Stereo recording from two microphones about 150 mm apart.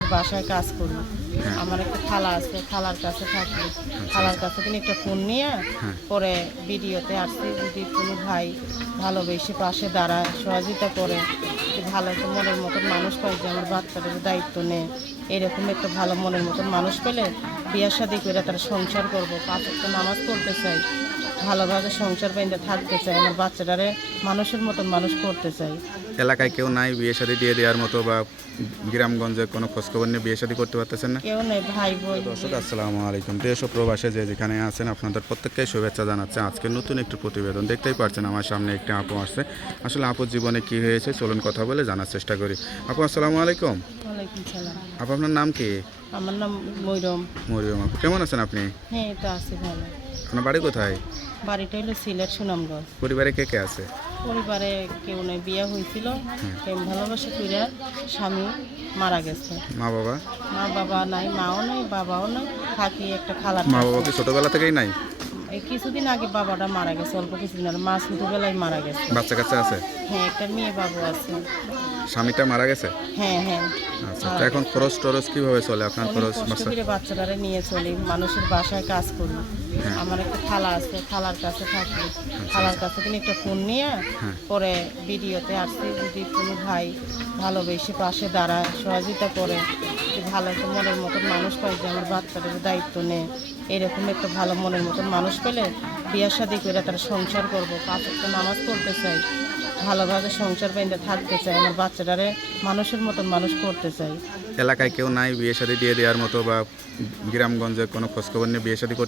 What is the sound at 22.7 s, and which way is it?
A child's voice, 15° left (ahead or behind).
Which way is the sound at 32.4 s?
Centre (ahead or behind).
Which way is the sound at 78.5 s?
5° left (ahead or behind).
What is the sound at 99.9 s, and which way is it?
Speech, 10° left (ahead or behind).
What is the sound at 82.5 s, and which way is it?
Speech, centre (ahead or behind).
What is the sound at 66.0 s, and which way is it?
Speech, 10° left (ahead or behind).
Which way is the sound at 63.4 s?
5° left (ahead or behind).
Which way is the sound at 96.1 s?
10° left (ahead or behind).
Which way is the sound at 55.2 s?
10° left (ahead or behind).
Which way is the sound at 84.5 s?
10° left (ahead or behind).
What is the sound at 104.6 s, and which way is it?
Speech, centre (ahead or behind).